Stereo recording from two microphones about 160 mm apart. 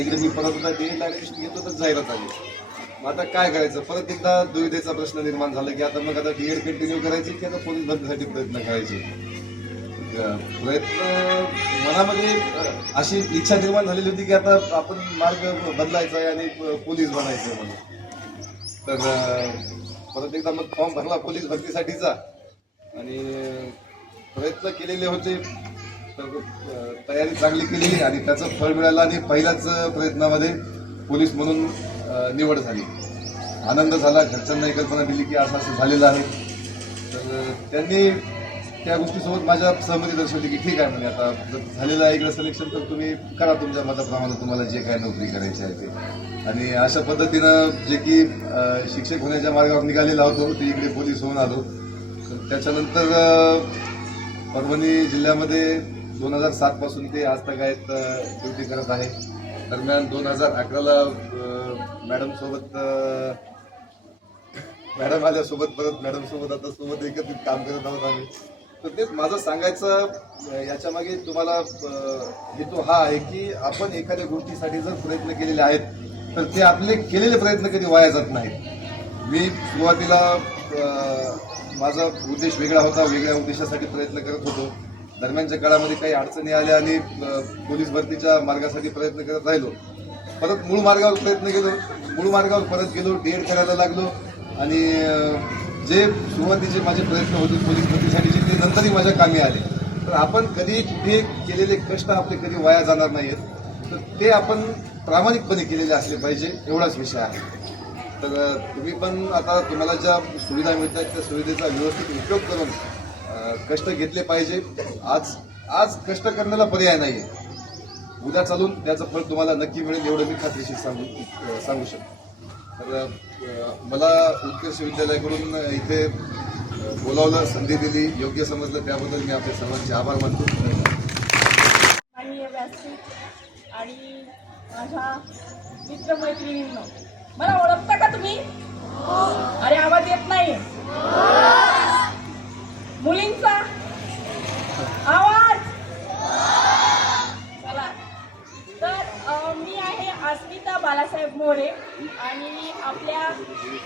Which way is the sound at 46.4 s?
35° left (ahead or behind).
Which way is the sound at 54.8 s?
30° left (ahead or behind).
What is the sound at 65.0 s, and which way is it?
A man's voice, 15° left (ahead or behind).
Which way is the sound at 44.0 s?
30° left (ahead or behind).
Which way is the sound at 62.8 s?
20° left (ahead or behind).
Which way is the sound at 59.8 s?
20° left (ahead or behind).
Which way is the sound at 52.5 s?
30° left (ahead or behind).